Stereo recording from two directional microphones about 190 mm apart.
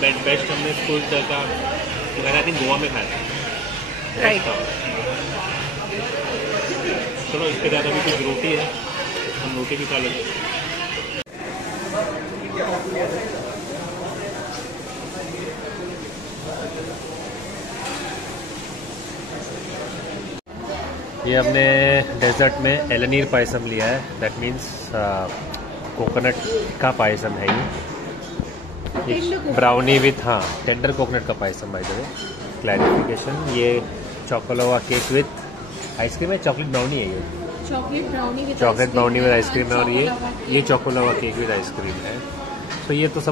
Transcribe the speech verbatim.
Best हमने school का I think Goa में खाया था। राइट चलो इसके बाद अभी कुछ रोटी है, हम रोटी भी खा लेंगे। ये हमने डेजर्ट में एलनीर पायसम लिया है, दैट मीन्स कोकोनट का पायसम है ये, ब्राउनी विथ हाँ टेंडर कोकोनट का payasam. By the way clarification, ये चॉकोलावा केक विथ आइसक्रीम है, चॉकलेट ब्राउनी है ये, chocolate brownie with chocolate brownie with ice cream है, और ये ये चॉकोलावा केक विद आइसक्रीम है। तो ये तो सब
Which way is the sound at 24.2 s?
15° left (ahead or behind).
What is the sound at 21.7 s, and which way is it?
Speech, 20° left (ahead or behind).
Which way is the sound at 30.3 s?
20° left (ahead or behind).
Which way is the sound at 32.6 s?
10° left (ahead or behind).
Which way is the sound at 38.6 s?
15° left (ahead or behind).